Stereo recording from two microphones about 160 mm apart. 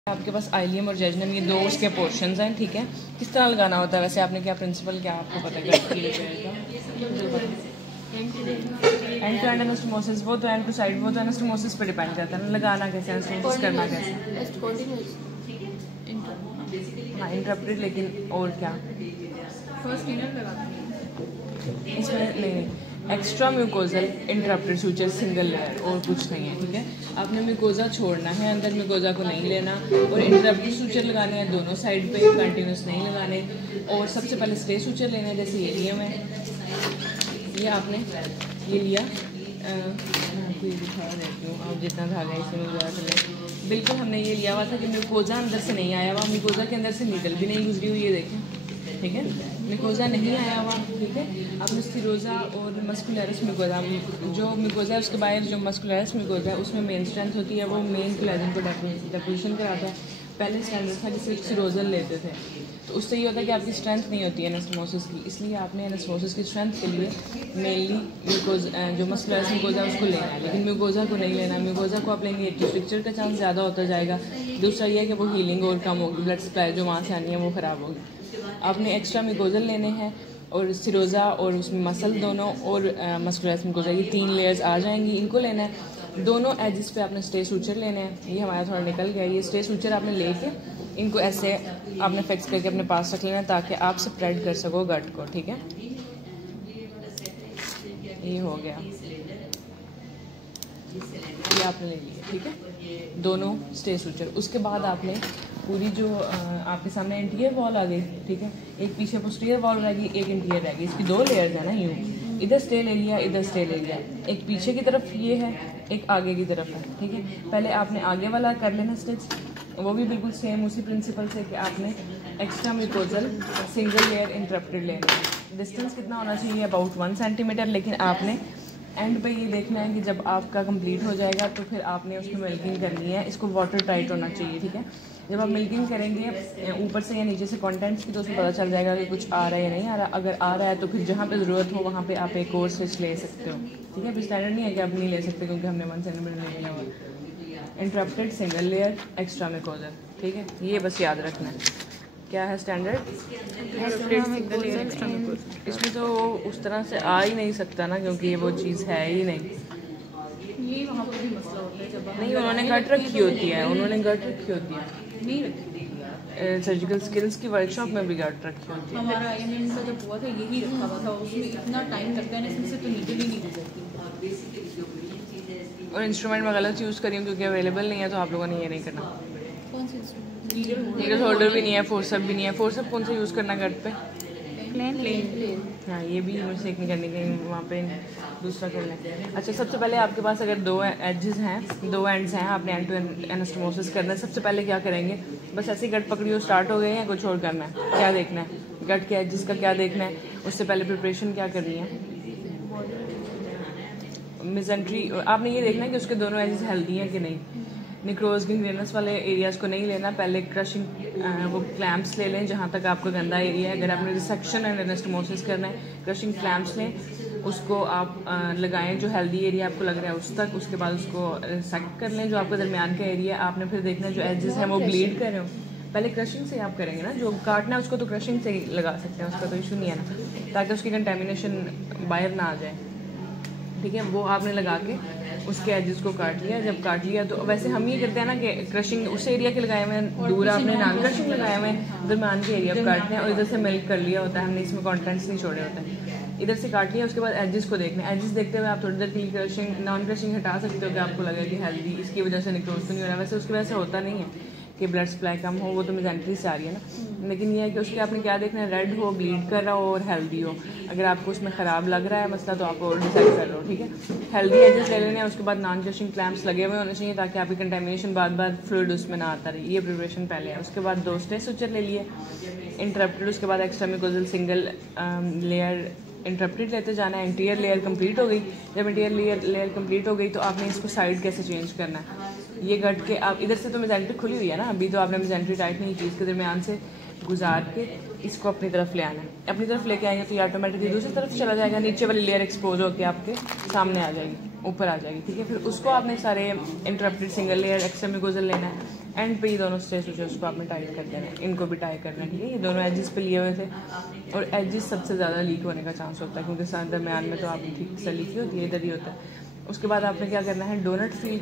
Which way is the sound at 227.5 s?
10° left (ahead or behind).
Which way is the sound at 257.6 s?
15° left (ahead or behind).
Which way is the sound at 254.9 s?
15° left (ahead or behind).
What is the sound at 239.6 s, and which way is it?
A man's voice, 5° left (ahead or behind).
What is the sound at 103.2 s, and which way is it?
A woman's voice, 25° left (ahead or behind).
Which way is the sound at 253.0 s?
15° left (ahead or behind).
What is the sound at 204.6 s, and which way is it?
A woman's voice, 10° left (ahead or behind).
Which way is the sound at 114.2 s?
30° left (ahead or behind).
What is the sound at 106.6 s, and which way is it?
Speech, 30° left (ahead or behind).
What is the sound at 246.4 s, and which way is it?
A man's voice, 10° left (ahead or behind).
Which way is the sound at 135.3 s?
20° left (ahead or behind).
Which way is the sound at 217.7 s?
10° left (ahead or behind).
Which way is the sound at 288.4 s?
10° left (ahead or behind).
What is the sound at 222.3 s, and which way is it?
Speech, 10° left (ahead or behind).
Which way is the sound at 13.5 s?
15° left (ahead or behind).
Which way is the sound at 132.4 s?
20° left (ahead or behind).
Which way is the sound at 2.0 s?
20° left (ahead or behind).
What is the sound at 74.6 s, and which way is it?
A man's voice, 30° left (ahead or behind).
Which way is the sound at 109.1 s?
30° left (ahead or behind).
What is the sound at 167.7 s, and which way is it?
Speech, centre (ahead or behind).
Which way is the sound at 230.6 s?
5° left (ahead or behind).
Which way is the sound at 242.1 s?
15° left (ahead or behind).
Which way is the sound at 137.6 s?
25° left (ahead or behind).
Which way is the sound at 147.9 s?
20° left (ahead or behind).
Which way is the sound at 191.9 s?
10° left (ahead or behind).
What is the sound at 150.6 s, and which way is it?
A woman's voice, 5° right (ahead or behind).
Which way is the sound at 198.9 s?
10° left (ahead or behind).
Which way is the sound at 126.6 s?
15° left (ahead or behind).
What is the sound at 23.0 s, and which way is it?
Speech, 20° left (ahead or behind).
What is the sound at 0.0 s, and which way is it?
Speech, 20° left (ahead or behind).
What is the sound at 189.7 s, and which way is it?
A woman's voice, 10° left (ahead or behind).